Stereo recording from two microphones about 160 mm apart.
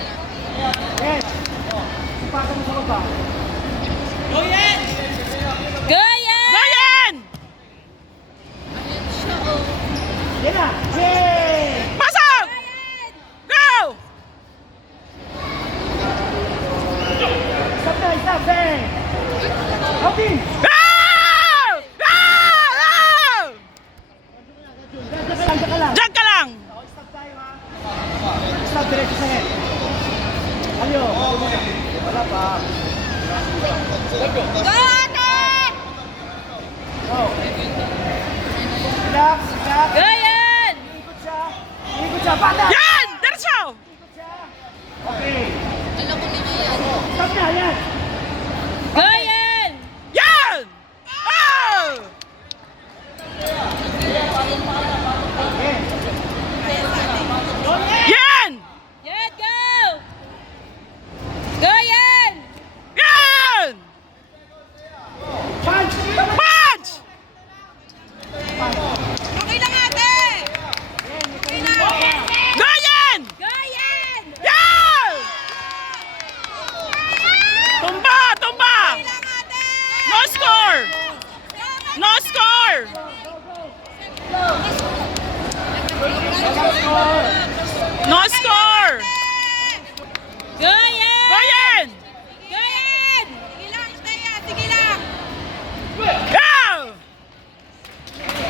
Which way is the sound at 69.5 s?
70° right (ahead or behind).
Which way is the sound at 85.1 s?
35° right (ahead or behind).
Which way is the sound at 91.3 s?
10° right (ahead or behind).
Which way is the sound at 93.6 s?
60° right (ahead or behind).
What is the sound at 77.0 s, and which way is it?
Run, 55° right (ahead or behind).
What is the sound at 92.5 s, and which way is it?
Run, 40° left (ahead or behind).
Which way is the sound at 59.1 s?
35° left (ahead or behind).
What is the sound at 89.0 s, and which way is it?
Goat, 60° right (ahead or behind).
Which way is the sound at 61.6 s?
30° left (ahead or behind).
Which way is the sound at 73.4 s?
55° left (ahead or behind).